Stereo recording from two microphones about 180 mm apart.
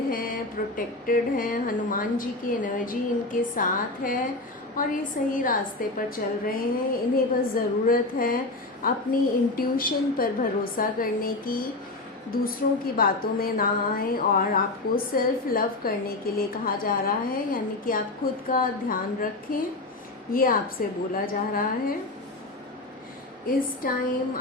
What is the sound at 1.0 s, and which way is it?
A woman's voice, 50° left (ahead or behind).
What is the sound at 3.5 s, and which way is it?
A woman's voice, 50° left (ahead or behind).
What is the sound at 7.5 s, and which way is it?
A woman's voice, 55° left (ahead or behind).